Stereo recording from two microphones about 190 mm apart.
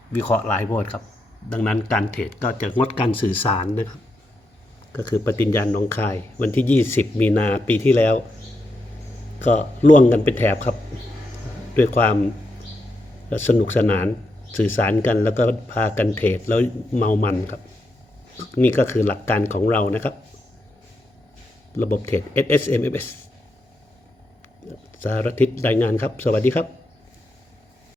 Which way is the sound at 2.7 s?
30° left (ahead or behind).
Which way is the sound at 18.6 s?
10° left (ahead or behind).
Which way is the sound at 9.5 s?
40° left (ahead or behind).